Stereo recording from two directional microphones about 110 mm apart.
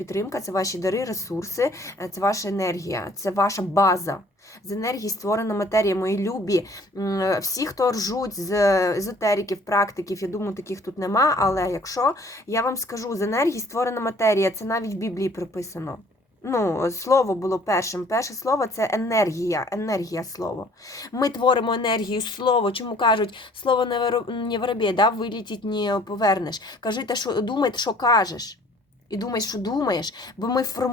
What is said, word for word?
Підтримка – це ваші дари, ресурси, це ваша енергія, це ваша база. З енергії створена матерія, мої любі. Всі, хто ржуть з езотериків, практиків, я думаю, таких тут нема, але якщо, я вам скажу, з енергії створена матерія, це навіть в Біблії прописано. Ну, слово було першим. Перше слово – це енергія, енергія слово. Ми творимо енергію, слово. Чому кажуть, слово не воробей, да, вилітіть, не повернеш. Кажи те, що думай, що кажеш. І думай, що думаєш, бо ми формуємо.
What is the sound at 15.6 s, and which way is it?
A woman's voice, 25° left (ahead or behind).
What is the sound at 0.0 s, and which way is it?
A woman's voice, 25° left (ahead or behind).